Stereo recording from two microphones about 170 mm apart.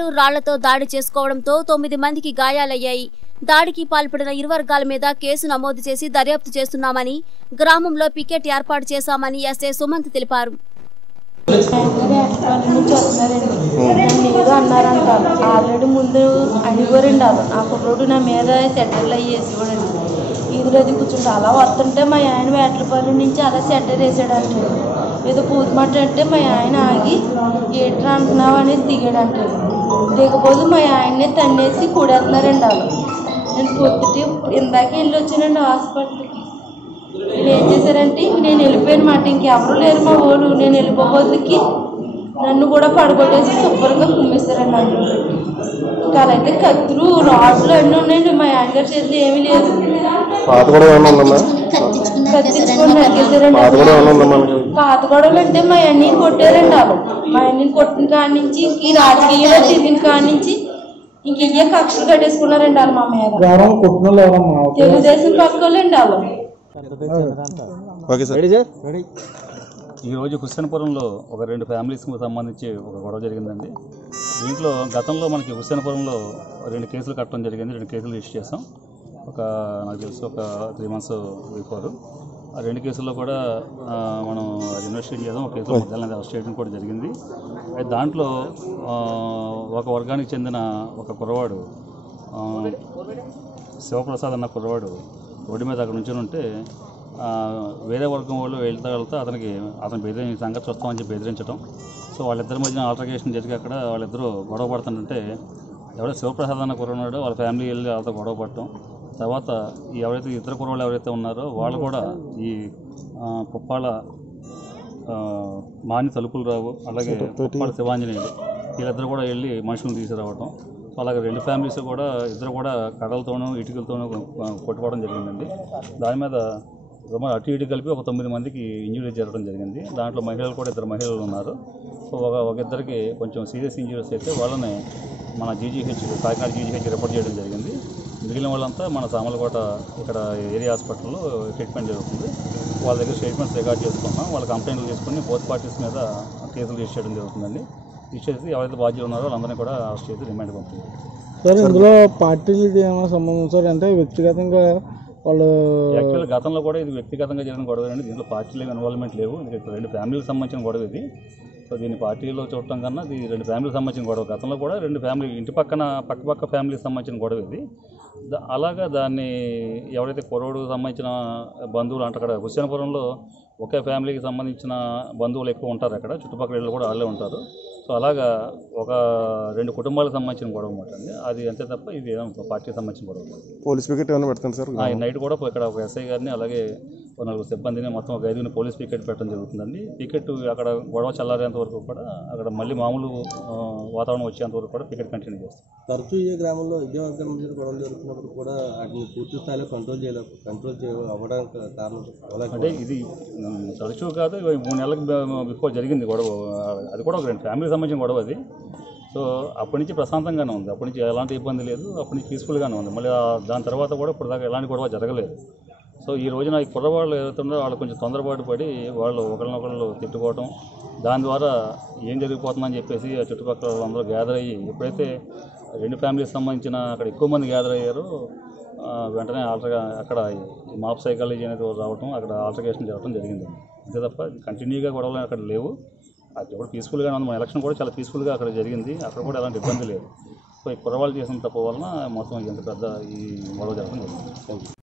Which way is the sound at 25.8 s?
10° left (ahead or behind).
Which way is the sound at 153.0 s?
45° right (ahead or behind).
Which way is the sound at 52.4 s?
70° left (ahead or behind).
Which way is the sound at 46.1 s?
10° left (ahead or behind).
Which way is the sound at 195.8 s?
60° right (ahead or behind).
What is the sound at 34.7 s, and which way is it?
A woman's voice, 5° left (ahead or behind).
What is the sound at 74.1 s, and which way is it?
Speech, 25° right (ahead or behind).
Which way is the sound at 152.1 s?
40° right (ahead or behind).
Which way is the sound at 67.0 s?
50° right (ahead or behind).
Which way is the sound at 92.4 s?
5° right (ahead or behind).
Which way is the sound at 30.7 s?
10° left (ahead or behind).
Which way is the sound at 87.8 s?
Centre (ahead or behind).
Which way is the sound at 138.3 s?
5° left (ahead or behind).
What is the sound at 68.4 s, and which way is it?
A man's voice, 65° right (ahead or behind).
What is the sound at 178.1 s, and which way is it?
A man's voice, 5° left (ahead or behind).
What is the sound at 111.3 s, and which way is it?
A man's voice, 5° left (ahead or behind).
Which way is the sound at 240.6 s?
Centre (ahead or behind).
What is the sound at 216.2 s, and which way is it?
A man's voice, 5° left (ahead or behind).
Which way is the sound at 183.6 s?
20° left (ahead or behind).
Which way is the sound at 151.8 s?
50° right (ahead or behind).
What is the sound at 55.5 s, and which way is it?
A woman's voice, 10° left (ahead or behind).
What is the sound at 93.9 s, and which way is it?
Speech, centre (ahead or behind).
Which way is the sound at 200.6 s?
65° right (ahead or behind).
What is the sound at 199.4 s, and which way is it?
Speech, 65° right (ahead or behind).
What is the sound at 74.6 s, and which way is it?
A man's voice, 5° right (ahead or behind).